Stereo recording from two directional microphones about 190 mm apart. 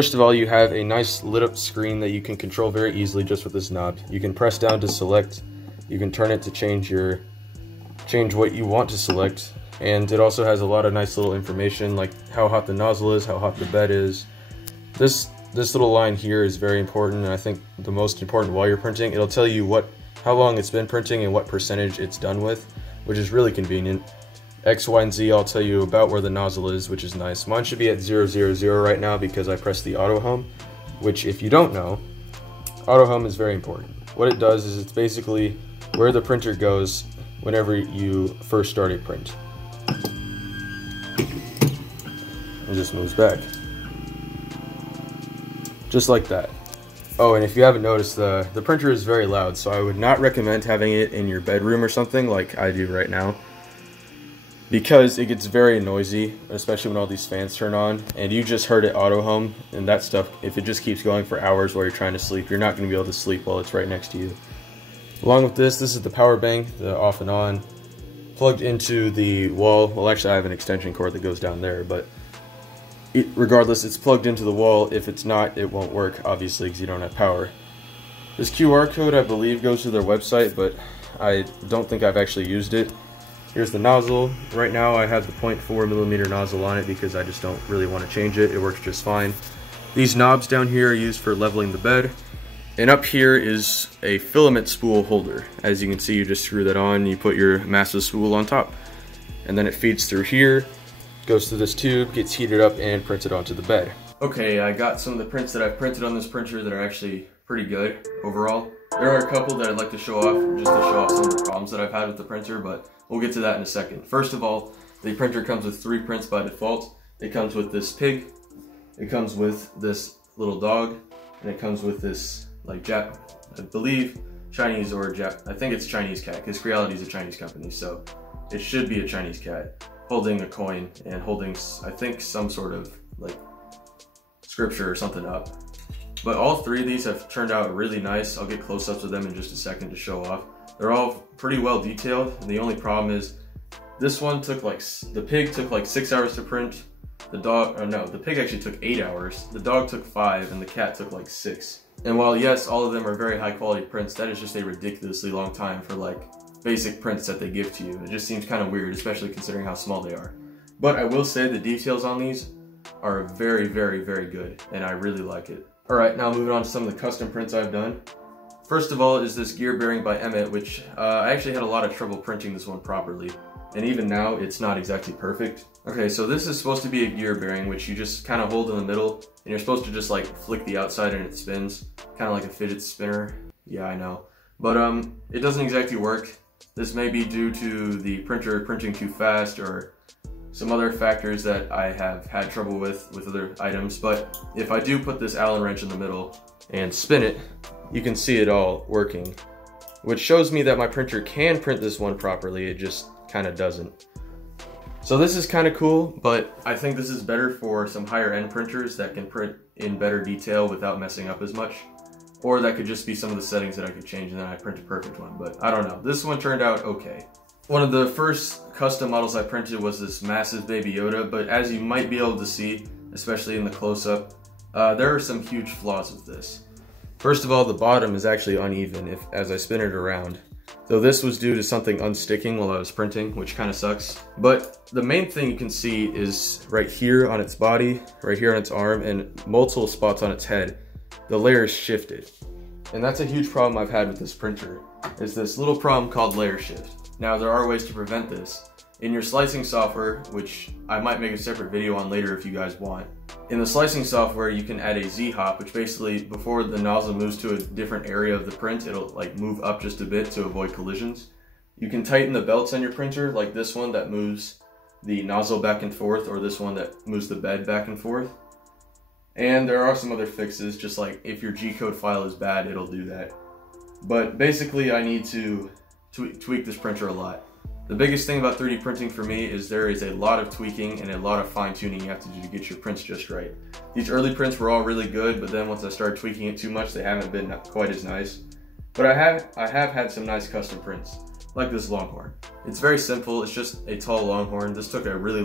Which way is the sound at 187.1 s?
Centre (ahead or behind).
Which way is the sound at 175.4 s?
Centre (ahead or behind).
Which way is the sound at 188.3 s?
10° right (ahead or behind).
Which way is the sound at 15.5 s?
10° left (ahead or behind).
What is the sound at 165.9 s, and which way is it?
Speech, 15° right (ahead or behind).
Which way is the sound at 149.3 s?
10° right (ahead or behind).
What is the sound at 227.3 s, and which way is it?
Speech, centre (ahead or behind).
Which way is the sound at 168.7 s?
15° right (ahead or behind).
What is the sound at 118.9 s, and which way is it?
Speech, 15° right (ahead or behind).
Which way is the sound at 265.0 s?
5° right (ahead or behind).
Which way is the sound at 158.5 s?
10° right (ahead or behind).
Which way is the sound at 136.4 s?
10° right (ahead or behind).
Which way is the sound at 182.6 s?
10° right (ahead or behind).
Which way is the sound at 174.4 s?
15° right (ahead or behind).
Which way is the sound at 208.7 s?
15° right (ahead or behind).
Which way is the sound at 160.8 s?
5° right (ahead or behind).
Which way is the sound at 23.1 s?
5° left (ahead or behind).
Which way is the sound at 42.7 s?
15° right (ahead or behind).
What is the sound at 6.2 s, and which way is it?
Speech, 5° right (ahead or behind).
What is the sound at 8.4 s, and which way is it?
Speech, 5° left (ahead or behind).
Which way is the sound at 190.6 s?
10° right (ahead or behind).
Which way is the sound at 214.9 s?
Centre (ahead or behind).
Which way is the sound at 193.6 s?
10° right (ahead or behind).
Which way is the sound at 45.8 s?
15° right (ahead or behind).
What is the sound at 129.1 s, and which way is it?
Speech, 10° right (ahead or behind).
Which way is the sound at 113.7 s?
10° right (ahead or behind).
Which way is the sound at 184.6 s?
10° right (ahead or behind).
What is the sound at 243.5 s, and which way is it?
Speech, centre (ahead or behind).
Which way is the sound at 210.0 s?
15° right (ahead or behind).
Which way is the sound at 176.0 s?
10° right (ahead or behind).